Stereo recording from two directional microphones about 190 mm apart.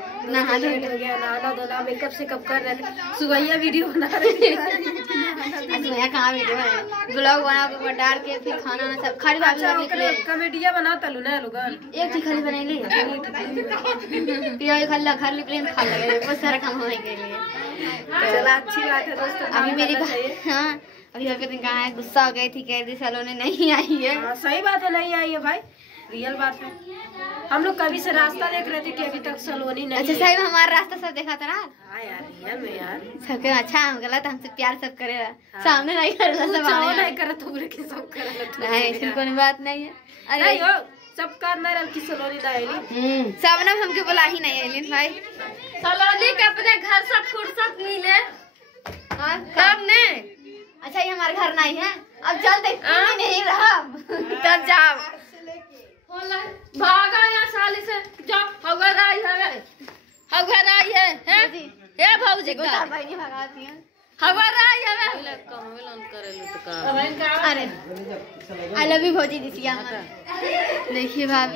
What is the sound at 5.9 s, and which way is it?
A woman's voice, 5° left (ahead or behind).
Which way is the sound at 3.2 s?
20° right (ahead or behind).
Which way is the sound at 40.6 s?
25° right (ahead or behind).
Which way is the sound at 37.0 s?
25° right (ahead or behind).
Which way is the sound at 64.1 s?
15° right (ahead or behind).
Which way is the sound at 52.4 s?
Centre (ahead or behind).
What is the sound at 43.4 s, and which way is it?
A woman's voice, centre (ahead or behind).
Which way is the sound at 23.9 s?
Centre (ahead or behind).